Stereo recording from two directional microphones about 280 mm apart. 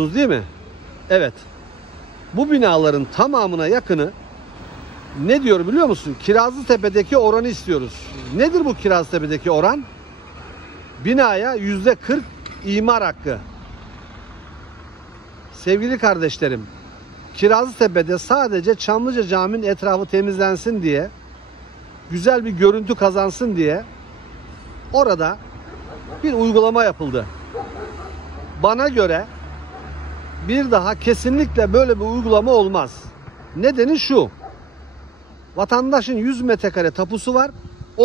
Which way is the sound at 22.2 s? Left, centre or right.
Centre.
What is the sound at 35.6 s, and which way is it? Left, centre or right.
Speech, centre.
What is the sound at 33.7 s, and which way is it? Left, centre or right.
Speech, centre.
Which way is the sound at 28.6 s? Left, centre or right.
Centre.